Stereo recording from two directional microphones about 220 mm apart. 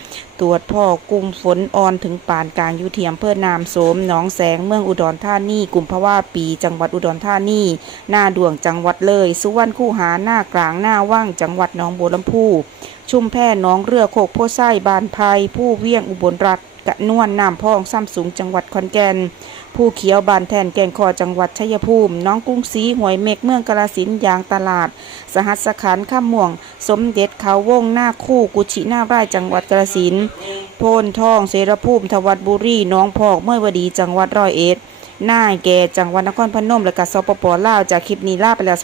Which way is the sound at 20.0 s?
20° right (ahead or behind).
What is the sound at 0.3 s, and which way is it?
A woman's voice, 25° right (ahead or behind).